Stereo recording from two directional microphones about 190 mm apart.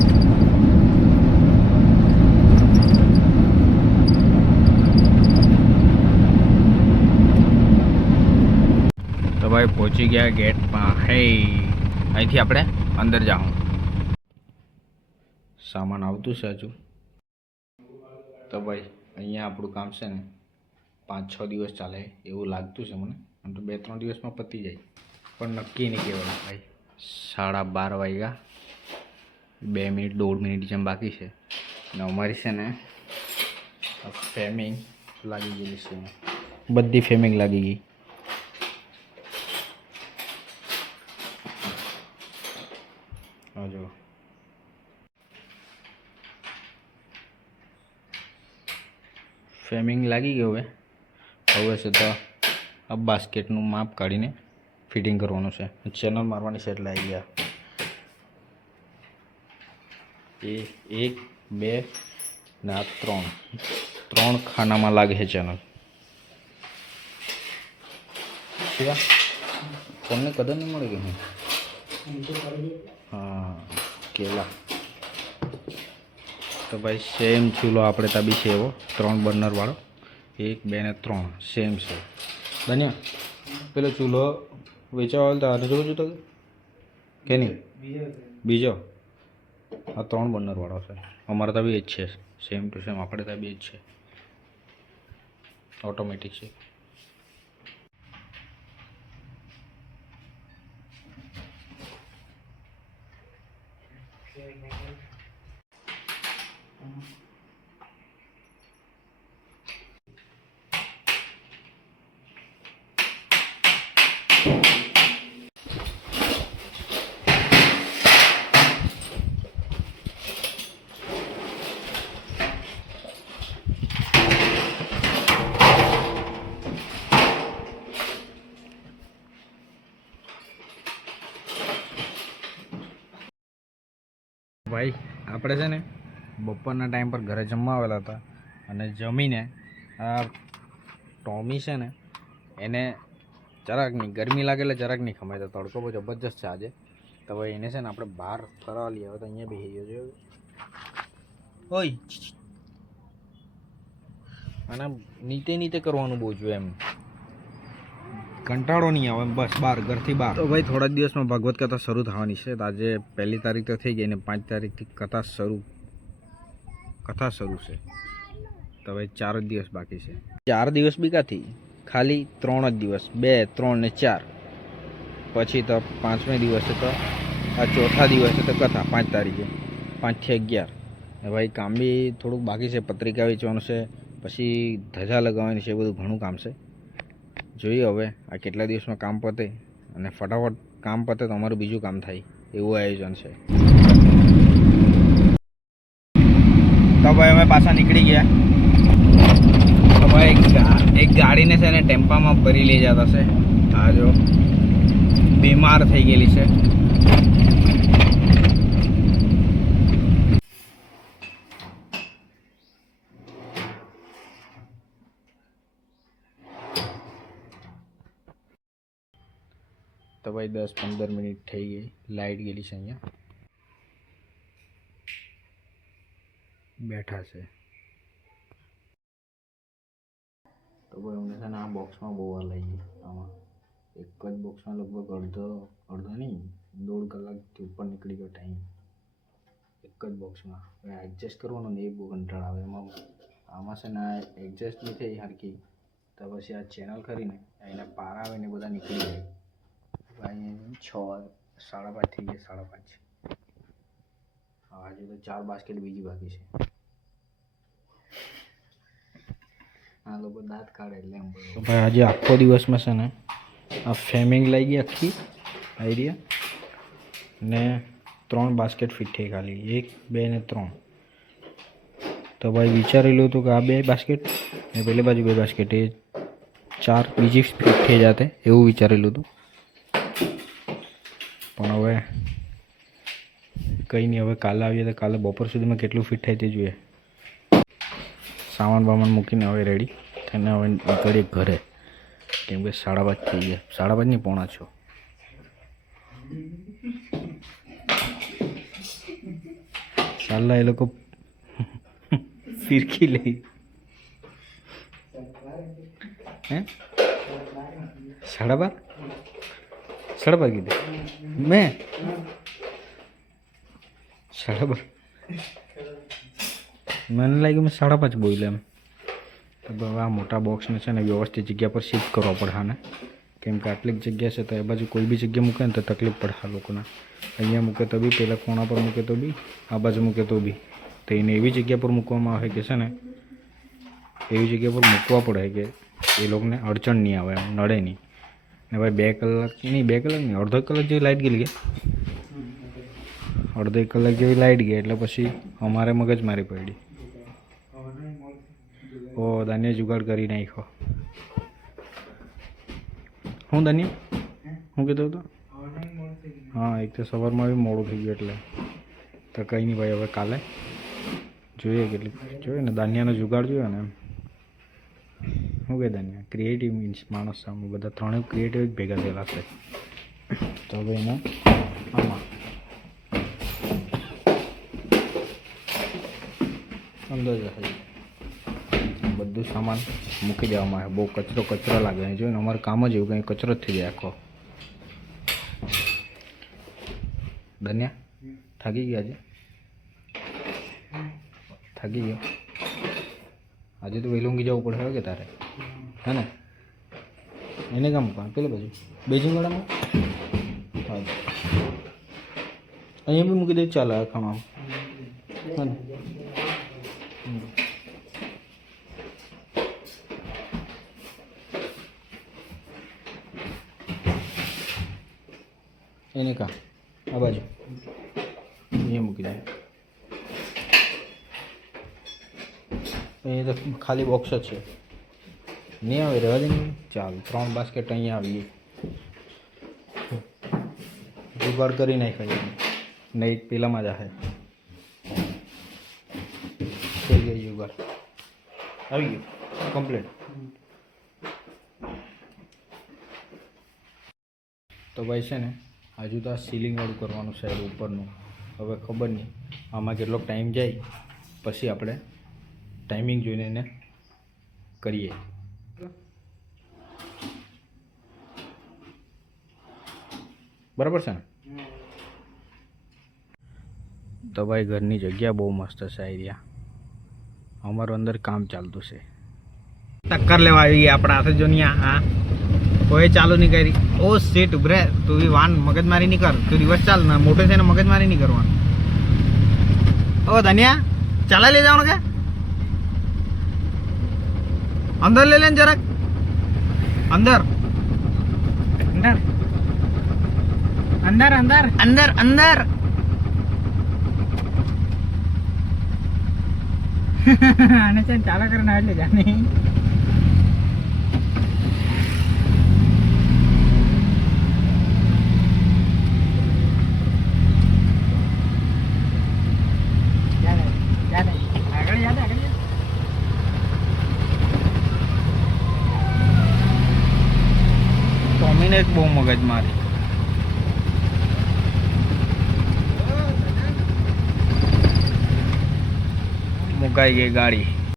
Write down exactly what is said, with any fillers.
તો ભાઈ પહોંચી ગયા ગેટ પાસે. અહીંથી આપણે અંદર જાઉં. સામાન આવતું છે હજુ. તો ભાઈ અહીંયા આપણું કામ છે ને પાંચ છ દિવસ ચાલે એવું લાગતું છે મને. આમ તો બે ત્રણ દિવસમાં પતી જાય પણ નક્કી નહીં કહેવાય ભાઈ. સાડા બાર વાગ્યા, બે મિનિટ દોઢ મિનિટ જેમ બાકી છે ને અમારી છે ને ફેમિંગ લાગી ગયેલી છે. બધી ફેમિંગ લાગી ગઈ. જો ફેમિંગ લાગી ગયો. હવે હવે છે તો આ બાસ્કેટનું માપ કાઢીને ફિટિંગ કરવાનું છે. ચેનલ મારવાની છે એટલે આવી ગયા. એ એક બે ને આ ત્રણ ત્રણ ખાનામાં લાગે છે ચેનલ. ફોનને કદર નહીં મળે કે નહીં? હા કેલા. તો ભાઈ સેમ ચૂલો આપણે ત્યાં બી છે એવો ત્રણ બર્નર વાળો. એક બે ને ત્રણ સેમ છે. ધન્યા પેલો ચૂલો વેચાવા તો આને જોવું છું તો કે નહીં? બીજો આ ત્રણ બર્નર વાળો છે. અમારે ત્યાં બી એ જ છે. સેમ ટુ સેમ આપણે ત્યાં બી જ છે. ઓટોમેટિક છે. ભાઈ આપણે છે ને બપોરના ટાઈમ પર ઘરે જમવા આવેલા હતા અને જમીને આ ટોમી છે ને એને જરાક નહીં ગરમી લાગે એટલે જરાક નહીં ખમાય. તો તડકો બહુ જબરજસ્ત છે આજે. તો ભાઈ એને છે ને આપણે બહાર ફરવા લઈ આવે. તો અહીંયા બેસી ગયો છે. ઓય અને નીચે નીચે કરવાનું બહુ જોઈએ એમ કંટાળો નહીં આવે બસ બહાર ઘરથી બહાર. તો ભાઈ થોડા દિવસમાં ભાગવત કથા શરૂ થવાની છે. તો આજે પહેલી તારીખ તો થઈ ગઈ ને પાંચ તારીખથી કથા શરૂ કથા શરૂ છે. તો ભાઈ ચાર જ દિવસ બાકી છે. ચાર દિવસ બી કાથી ખાલી ત્રણ જ દિવસ, બે ત્રણ ને ચાર. પછી તો પાંચમે દિવસે તો આ ચોથા દિવસે તો કથા પાંચ તારીખે પાંચથી અગિયાર. ને ભાઈ કામ બી થોડુંક બાકી છે. પત્રિકા વેચવાનું છે, પછી ધજા લગાવવાની છે, બધું ઘણું કામ છે. જોઈએ હવે આ કેટલા દિવસમાં કામ પતે અને ફટાફટ કામ પતે તો અમારું બીજું કામ થાય એવું આયોજન છે. તો ભાઈ અમે પાછા નીકળી ગયા. તો ભાઈ એક ગાડીને છે ને ટેમ્પામાં ભરી લઈ જતા છે. આ જો બીમાર થઈ ગયેલી છે. તો ભાઈ દસ પંદર મિનિટ થઈ ગઈ. લાઇટ ગયેલી છે. અહીંયા બેઠા છે. તો ભાઈ અમને છે ને આ બોક્સમાં બહુ વાર લાગી. આમાં એક જ બોક્સમાં લગભગ અડધો અડધો નહીં દોઢ કલાકથી ઉપર નીકળી ગયો ટાઈમ એક જ બોક્સમાં. એડજસ્ટ કરવાનું ને એ બહુ કંટાળ આવે. એમાં આમાં છે ને એડજસ્ટ નહીં થઈ હરખી. તો પછી આ ચેનલ ખરીને એને પાર આવે ને બધા નીકળી જાય. ભાઈ છ સાડા પાંચ થઈ ગયા. સાડા પાંચ. હજુ તો ચાર બાસ્કેટ બીજી બાકી છે. આ લોકો દાંત કાઢે એટલે એમ. તો ભાઈ આજે આખો દિવસમાં છે ને આ ફેમિંગ લઈ ગઈ આખી આઈડિયા ને ત્રણ બાસ્કેટ ફિટ થઈ ખાલી. એક બે ને ત્રણ તો ભાઈ વિચારેલું હતું કે આ બે બાસ્કેટ ને પેલી બાજુ બે બાસ્કેટ એ ચાર બીજી ફિટ થઈ જાતે એવું વિચારેલું હતું, પણ હવે કંઈ નહીં. હવે કાલે આવીએ તો કાલે બપોર સુધીમાં કેટલું ફિટ થાય તે જોઈએ. સામાન બામાન મૂકીને હવે રેડી થઈને હવે નીકળીએ ઘરે, કેમ કે સાડા પાંચ થઈ ગયા. સાડા પાંચ નહીં પોણા છો. સાલા એ લોકો ફિરકી લઈ હે સાડા બાર સાડા બાર કીધું મેં સાડા બાર મને લાગ્યું મેં સાડા પાંચ બોલ્યા એમ. તો હવે આ મોટા બોક્સને છે ને વ્યવસ્થિત જગ્યા પર શિફ્ટ કરવા પડે આને, કેમ કે આટલી જગ્યા છે તો એ બાજુ કોઈ બી જગ્યા મૂકે ને તો તકલીફ પડે આ લોકોને. અહીંયા મૂકે તો બી, પહેલાં ખૂણા પર મૂકે તો બી, આ બાજુ મૂકે તો બી, તો એને એવી જગ્યા પર મૂકવામાં આવે કે છે ને એવી જગ્યા પર મૂકવા પડે કે એ લોકોને અડચણ નહીં આવે, એમ નડે નહીં. ને ભાઈ બે કલાક નહીં બે કલાક નહીં અડધો કલાક જેવી લાઇટ ગયેલી ગયા, અડધો એક કલાક જેવી લાઇટ ગઈ એટલે પછી અમારે મગજ મારી પડી. ઓ દાનિયા જુગાડ કરી નાખ્યો. હું દાનિયા હું કીધું હતું? હા, એક તો સવારમાં બી મોડું થઈ ગયું એટલે તો કંઈ નહીં ભાઈ. હવે કાલે જોઈએ કેટલી જોઈએ ને દાનિયાનો જુગાડ જોઈએ ને એમ. શું કહે દાનિયા? ક્રિએટિવ મીન્સ માણસ સામે બધા ત્રણેય ક્રિએટિવ જ ભેગા થયેલા છે. તો હવે એના આમાં અંદર જશે બધું સામાન મૂકી દેવામાં આવે. બહુ કચરો કચરો લાગે ને જોઈને અમારું કામ જ એવું કંઈ કચરો જ થઈ જાય આખો. ધન્યા થાકી ગયા આજે? થાકી ગયો આજે તો વહેલું ઊંઘી જવું પડે હવે કે તારે હે ને? એને કામ મૂકવાનું પેલે બાજુ બેજિંગવાળામાં હા અહીંયા બી મૂકી દે ચાલે ખાવામાં હા ને? એને કા આ બાજુ અહીંયા મૂકી દે. અહીંયા તો ખાલી બોક્સ જ છે, નહીં આવે રહેવા દે નહીં. ચાલ ત્રણ બાસ્કેટ અહીંયા આવીએ જુગાડ કરી નાખાય ને એક પેલામાં જ આવે થઈ ગઈ જુગાડ આવી ગયું કમ્પ્લીટ. તો ભાઈ છે ને હજુ તો આ સીલિંગવાળું કરવાનું સાઈડ ઉપરનું. હવે ખબર નહીં આમાં કેટલોક ટાઈમ જાય પછી આપણે ટાઈમિંગ જોઈને એને કરીએ. બરાબર છે ને? તો ભાઈ ઘરની જગ્યા બહુ મસ્ત છે એરિયા. અમારું અંદર કામ ચાલતું છે. ટક્કર લેવા આવી ગયા આપણા હાથે જો નહીં. હા કોઈ ચાલુ નહીં કરી. ઓ સીટ ઉભરે તું બી વાન મગજમારી નહીં કર. તું દિવસ ચાલ ને મોટે છે ને મગજમારી નહીં કરવાનું. ઓ ધનિયા ચાલા લઈ જવાનું કે અંદર લઈ લે ને જરાક અંદર અંદર અંદર અંદર અંદર અંદર આને છે ચાલા કરીને એટલે જાને એક બહુ મગજ મારી. મુકાઈ ગઈ ગાડી.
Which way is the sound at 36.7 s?
10° right (ahead or behind).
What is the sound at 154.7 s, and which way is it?
Speech, 5° left (ahead or behind).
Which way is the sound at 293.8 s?
20° right (ahead or behind).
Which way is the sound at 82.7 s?
20° left (ahead or behind).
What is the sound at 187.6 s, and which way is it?
Speech, 15° left (ahead or behind).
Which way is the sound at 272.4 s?
10° right (ahead or behind).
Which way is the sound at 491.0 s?
55° left (ahead or behind).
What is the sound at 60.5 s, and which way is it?
Speech, 5° left (ahead or behind).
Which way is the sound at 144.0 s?
Centre (ahead or behind).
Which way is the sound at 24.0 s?
15° left (ahead or behind).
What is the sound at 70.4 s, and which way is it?
Speech, 15° left (ahead or behind).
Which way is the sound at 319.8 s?
Centre (ahead or behind).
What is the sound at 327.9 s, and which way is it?
Speech, 5° right (ahead or behind).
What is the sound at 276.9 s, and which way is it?
Speech, 20° right (ahead or behind).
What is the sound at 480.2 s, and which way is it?
A man's voice, 5° left (ahead or behind).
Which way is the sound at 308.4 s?
5° left (ahead or behind).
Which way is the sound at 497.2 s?
60° left (ahead or behind).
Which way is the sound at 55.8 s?
30° left (ahead or behind).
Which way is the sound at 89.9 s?
15° left (ahead or behind).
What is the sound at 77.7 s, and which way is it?
Speech, 10° right (ahead or behind).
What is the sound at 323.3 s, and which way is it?
Speech, 10° left (ahead or behind).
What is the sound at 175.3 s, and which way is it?
Speech, 15° left (ahead or behind).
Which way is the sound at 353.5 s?
5° left (ahead or behind).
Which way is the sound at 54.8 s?
15° left (ahead or behind).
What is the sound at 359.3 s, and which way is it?
Speech, 5° left (ahead or behind).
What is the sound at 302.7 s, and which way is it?
Speech, centre (ahead or behind).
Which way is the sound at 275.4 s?
10° right (ahead or behind).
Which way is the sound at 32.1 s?
10° left (ahead or behind).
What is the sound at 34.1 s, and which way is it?
Speech, centre (ahead or behind).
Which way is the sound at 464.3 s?
5° right (ahead or behind).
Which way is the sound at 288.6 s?
20° right (ahead or behind).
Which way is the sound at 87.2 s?
15° left (ahead or behind).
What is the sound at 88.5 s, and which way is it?
Speech, 30° left (ahead or behind).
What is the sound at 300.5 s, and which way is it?
Speech, 15° right (ahead or behind).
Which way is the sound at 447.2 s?
Centre (ahead or behind).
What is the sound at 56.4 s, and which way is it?
Speech, 20° left (ahead or behind).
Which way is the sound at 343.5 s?
10° right (ahead or behind).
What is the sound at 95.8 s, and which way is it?
Speech, 10° left (ahead or behind).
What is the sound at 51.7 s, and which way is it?
Speech, 15° left (ahead or behind).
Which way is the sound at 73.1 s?
10° left (ahead or behind).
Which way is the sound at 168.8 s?
10° left (ahead or behind).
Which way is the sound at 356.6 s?
Centre (ahead or behind).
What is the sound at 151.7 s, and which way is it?
Speech, 5° left (ahead or behind).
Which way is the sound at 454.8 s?
10° left (ahead or behind).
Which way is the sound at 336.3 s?
Centre (ahead or behind).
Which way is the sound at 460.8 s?
15° left (ahead or behind).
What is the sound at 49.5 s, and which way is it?
Speech, 10° left (ahead or behind).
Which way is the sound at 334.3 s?
5° left (ahead or behind).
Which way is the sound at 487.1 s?
5° right (ahead or behind).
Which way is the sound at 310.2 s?
5° left (ahead or behind).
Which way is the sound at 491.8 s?
10° left (ahead or behind).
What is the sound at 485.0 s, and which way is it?
A man's voice, centre (ahead or behind).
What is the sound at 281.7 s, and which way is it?
Speech, 10° right (ahead or behind).